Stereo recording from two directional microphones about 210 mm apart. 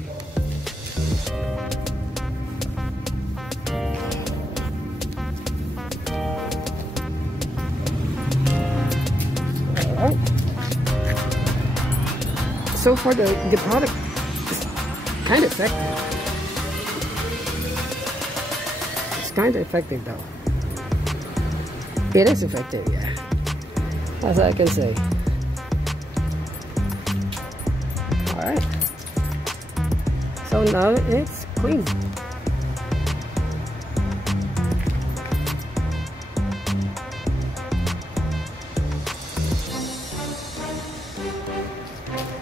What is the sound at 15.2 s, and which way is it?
Speech, 15° right (ahead or behind).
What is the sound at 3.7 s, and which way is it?
Music, centre (ahead or behind).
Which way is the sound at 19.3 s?
15° right (ahead or behind).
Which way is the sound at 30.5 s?
Centre (ahead or behind).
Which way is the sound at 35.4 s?
Centre (ahead or behind).